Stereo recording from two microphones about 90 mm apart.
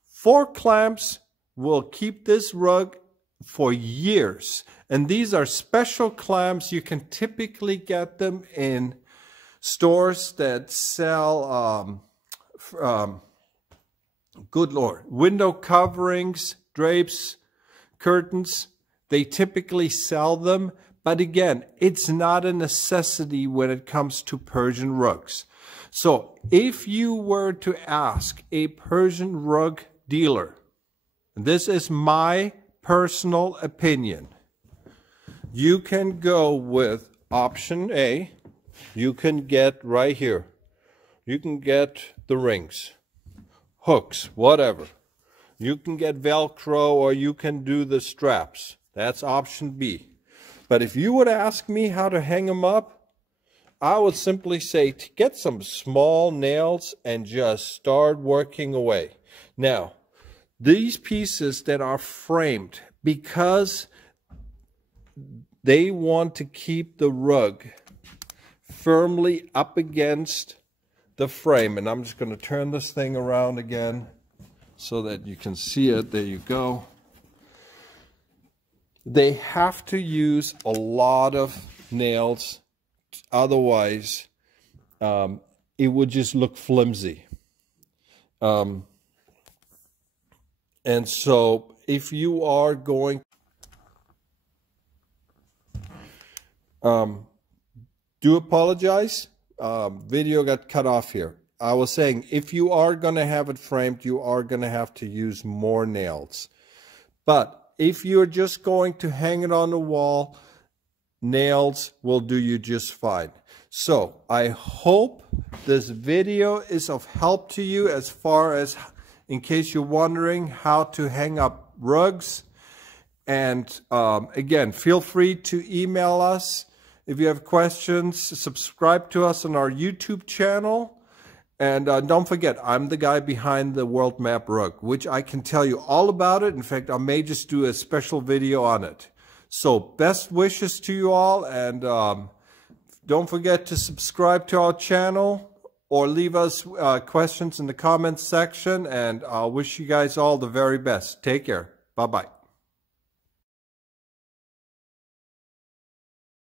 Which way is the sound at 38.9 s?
20° right (ahead or behind).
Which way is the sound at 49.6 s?
30° right (ahead or behind).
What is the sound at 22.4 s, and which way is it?
A man's voice, 15° right (ahead or behind).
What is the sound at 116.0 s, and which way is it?
Speech, 5° right (ahead or behind).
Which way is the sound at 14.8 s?
25° right (ahead or behind).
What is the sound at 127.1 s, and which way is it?
Speech, 25° right (ahead or behind).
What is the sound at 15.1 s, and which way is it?
Speech, 10° right (ahead or behind).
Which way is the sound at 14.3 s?
40° right (ahead or behind).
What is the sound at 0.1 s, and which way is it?
Speech, 20° right (ahead or behind).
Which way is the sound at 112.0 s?
35° right (ahead or behind).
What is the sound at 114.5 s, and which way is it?
Speech, 80° right.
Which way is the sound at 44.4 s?
20° right (ahead or behind).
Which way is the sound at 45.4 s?
15° right (ahead or behind).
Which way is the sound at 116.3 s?
25° right (ahead or behind).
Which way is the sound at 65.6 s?
10° right (ahead or behind).